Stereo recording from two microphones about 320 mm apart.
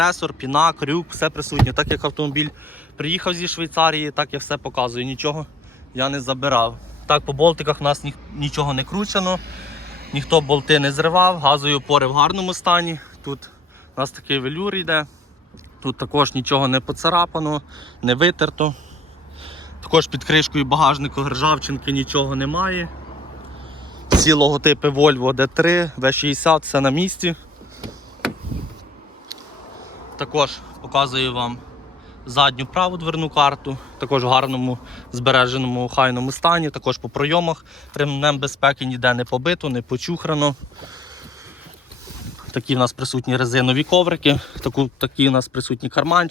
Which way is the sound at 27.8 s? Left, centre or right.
Centre.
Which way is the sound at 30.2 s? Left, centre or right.
Centre.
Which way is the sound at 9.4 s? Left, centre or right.
Right.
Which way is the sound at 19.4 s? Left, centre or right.
Centre.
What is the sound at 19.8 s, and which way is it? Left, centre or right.
A man's voice, centre.